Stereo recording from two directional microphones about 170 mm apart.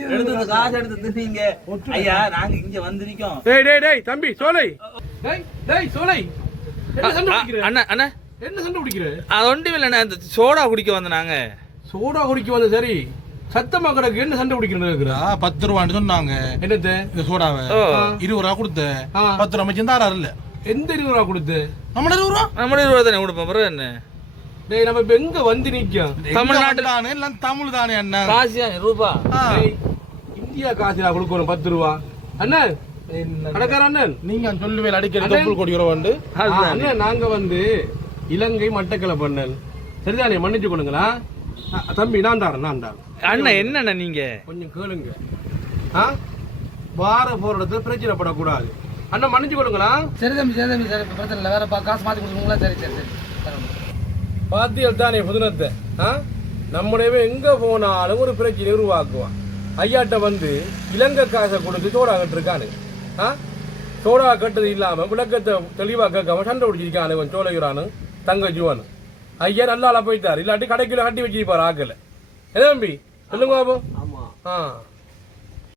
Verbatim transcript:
எடுத்தது காசு எடுத்து தின்னீங்க ஐயா. நாங்க இங்க வந்திருக்கோம். டேய் டேய் டேய் தம்பி சோலை, டேய் டேய் சோலை, என்ன சண்டை பிடிக்கிற? அண்ணா அண்ணா என்ன சண்டை பிடிக்கிற? அது ஒண்ணுமே இல்ல, அந்த சோடா குடிக்க வந்த. நாங்க சோடா குடிக்க வந்த. சரி சத்தமா கிடக்கு, என்ன சண்டை பிடிக்கிறா? பத்து ரூபான்னு சொன்னாங்க. என்னது இந்த சோடாவை இருபது ரூபா கொடுத்த, பத்து ரூபா மச்சம் தாரா இல்ல. எந்த இருபது ரூபா கொடுத்து? நம்மள இருபது ரூபா நம்மள இருபது ரூபா தானே கொடுப்போம். பிறகு என்ன டேய், நம்ம இப்ப எங்க வந்து நிக்கோம்? தமிழ்நாட்டுல தானே, எல்லாம் தமிழ் தானே அண்ணா. காசியா ரூபா? இந்தியா காசியா கொடுக்கணும் பத்து ரூபா அண்ணா. கடைக்கார அண்ணன் நீங்க சொல்லுவேன் அடிக்கடி தொப்புள் கொடி வந்து அண்ணா. நாங்க வந்து இலங்கை மட்டக்களப்பு அண்ணன். சரிதானே, மன்னிச்சு கொடுங்களா தம்பி. நான் தாரேன் நான் தாரேன் அண்ணா. என்னண்ணா நீங்க கொஞ்சம் கேளுங்க. வார போற இடத்துல பிரச்சனை படக்கூடாது அண்ணா, மன்னிச்சு கொடுங்களா. சரி தம்பி சரி தம்பி சரி, பிரச்சனை இல்லை. வேற காசு மாத்தி கொடுங்களா? சரி சரி சரி. பாத்தியல் தானே புதுனத்தை, நம்முடைய எங்க போனாலும் ஒரு பிரச்சனை உருவாக்குவான். ஐயாட்ட வந்து இலங்கை காசை கொடுத்து சோடா கட்டுருக்கானு. சோடா கட்டுறது இல்லாம விளக்கத்தை தெளிவா கேட்காம சண்டை பிடிச்சிருக்கானு கொஞ்சம் சோழையுறானு தங்கச்சுவானு. ஐயா நல்லால போயிட்டாரு, இல்லாட்டி கடைக்குள்ள கட்டி வச்சிருப்பாரு ஆக்கல. எதம்பி சொல்லுங்க பாபு. ஆமா. ஆ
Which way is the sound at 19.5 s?
30° left (ahead or behind).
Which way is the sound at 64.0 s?
10° right (ahead or behind).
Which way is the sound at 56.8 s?
15° right (ahead or behind).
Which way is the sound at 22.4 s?
Centre (ahead or behind).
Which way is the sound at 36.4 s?
5° left (ahead or behind).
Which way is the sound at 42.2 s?
5° left (ahead or behind).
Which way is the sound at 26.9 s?
30° left (ahead or behind).